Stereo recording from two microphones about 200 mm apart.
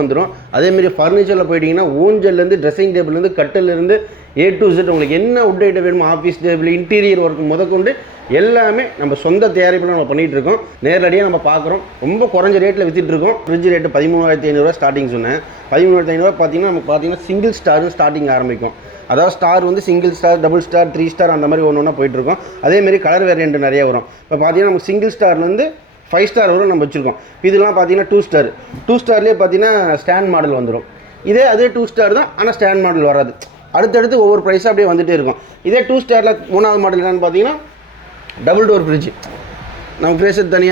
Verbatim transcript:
வந்துடும். அதேமாரி ஃபர்னிச்சரில் போயிட்டீங்கன்னா ஊஞ்சல்லேருந்து ட்ரெஸ்ஸிங் டேபிள்லேருந்து கட்டிலேருந்து ஏ டு செட் உங்களுக்கு என்ன உட் ஐட்டம் வேணுமோ ஆஃபீஸ் டேபிள் இன்டீரியர் ஒர்க் முதற்கொண்டு எல்லாமே நம்ம சொந்த தயாரிப்பில் நம்ம பண்ணிகிட்டு இருக்கோம். நேரடியாக நம்ம பார்க்குறோம். ரொம்ப குறைஞ்ச ரேட்டில் விற்றுட்டு இருக்கோம். ஃப்ரிட்ஜ் ரேட்டு பதிமூணாயிரத்தி ஐநூறுரூவா ஸ்டார்டிங் சொன்னேன். பதிமூணாயிரத்தி ஐநூறுரூவா பார்த்தீங்கன்னா நமக்கு பார்த்தீங்கன்னா சிங்கிள் ஸ்டாரும் ஸ்டார்டிங் ஆரம்பிக்கும். அதாவது ஸ்டார் வந்து single star, double star, three star அந்த மாதிரி ஒன்று ஒன்றா போயிட்டுருக்கோம். அதேமாரி கலர் வேரியண்ட் நிறைய வரும். இப்போ பார்த்தீங்கன்னா நமக்கு சிங்கிள் ஸ்டார்லேருந்து ஃபைவ் ஸ்டார் வரும் நம்ம வச்சுருக்கோம். இதெல்லாம் பார்த்தீங்கன்னா டூ ஸ்டார் டூ ஸ்டார்லேயே பார்த்தீங்கன்னா ஸ்டாண்ட் மாடல் வந்துடும். இதே அதே டூ ஸ்டார் தான், ஆனால் ஸ்டாண்ட் மாடல் வராது. அடுத்தடுத்து ஒவ்வொரு ப்ரைஸாக அப்படியே வந்துகிட்டே இருக்கும். இதே டூ ஸ்டாரில் மூணாவது மாடல் என்னென்னு பார்த்தீங்கன்னா டபுள் டோர் ஃப்ரிட்ஜ். நம்ம பேசுறது தனியாக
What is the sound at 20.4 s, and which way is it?
A man's voice, 45° right (ahead or behind).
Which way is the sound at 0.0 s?
50° right (ahead or behind).